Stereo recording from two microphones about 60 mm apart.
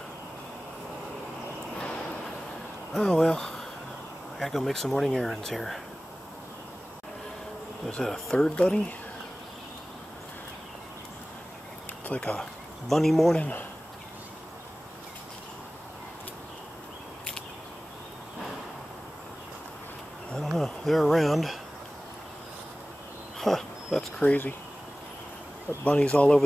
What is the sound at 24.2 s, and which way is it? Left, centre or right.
Speech, left.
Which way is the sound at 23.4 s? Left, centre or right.
Centre.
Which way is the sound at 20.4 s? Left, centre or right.
Centre.